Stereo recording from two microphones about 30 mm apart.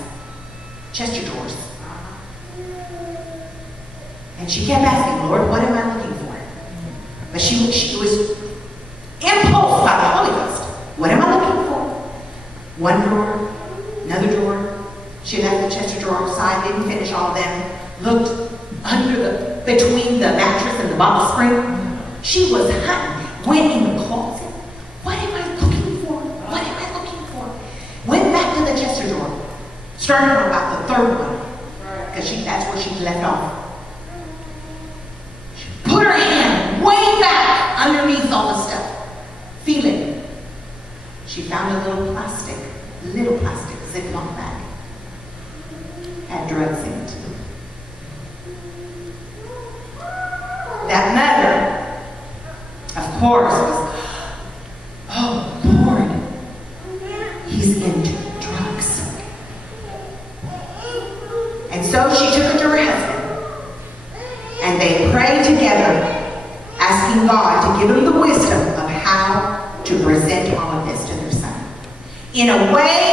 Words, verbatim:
Chest your drawers. And she kept asking, Lord, what am I looking for? But she, she was impulsed by the Holy Ghost. What am I looking for? One drawer, another drawer. She left the chest of drawers aside, didn't finish all of them. Looked under the, between the mattress and the box spring. She was hunting. Went in the closet. What am I looking for? What am I looking for? Went back to the chest of drawers. Started on about the third one. Because she that's where she left off. She put her hand way back underneath all the stuff. Feeling. She found a little plastic, little plastic Ziploc bag. Had drugs in it. That mother, of course, was, oh Lord, he's into drugs. And so she took it to her husband, and they prayed together, asking God to give them the wisdom of how to present all of this to their son in a way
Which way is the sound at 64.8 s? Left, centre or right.
Right.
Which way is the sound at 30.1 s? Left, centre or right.
Centre.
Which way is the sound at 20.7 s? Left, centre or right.
Centre.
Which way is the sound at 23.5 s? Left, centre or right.
Right.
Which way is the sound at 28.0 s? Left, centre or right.
Right.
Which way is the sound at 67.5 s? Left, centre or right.
Right.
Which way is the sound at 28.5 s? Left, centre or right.
Right.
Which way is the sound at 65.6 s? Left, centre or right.
Right.